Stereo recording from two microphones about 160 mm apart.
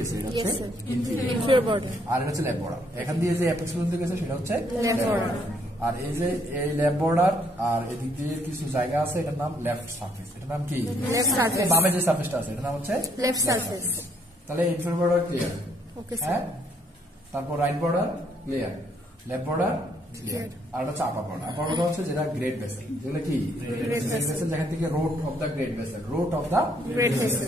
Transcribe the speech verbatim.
Yes, sir. Inferior border. আর এটা হচ্ছে lab border. এখান দিয়ে যে অ্যাপেক্স পর্যন্ত গেছে সেটা হচ্ছে ল্যাব বর্ডার। আর এই যে এই ল্যাব বর্ডার আর এদিক দিয়ে কিছু জায়গা আছে, এটার নাম লেফট সারফেস। এটার নাম কি? Left surface. বামে যে সারফেসটা আছে এটার নাম হচ্ছে লেফট সারফেস। তাহলে inferior border clear. Okay sir. তারপর right border clear, left border clear. আর এটা হচ্ছে আপার বর্ডার। আপার বর্ডার হচ্ছে যেটা গ্রেট ভেসেল। যেগুলো কি গ্রেট ভেসেল, যেখান থেকে root of the great vessel, root of the great vessel.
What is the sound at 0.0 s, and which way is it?
Speech, 25° right (ahead or behind).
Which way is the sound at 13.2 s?
20° right (ahead or behind).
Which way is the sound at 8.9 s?
10° right (ahead or behind).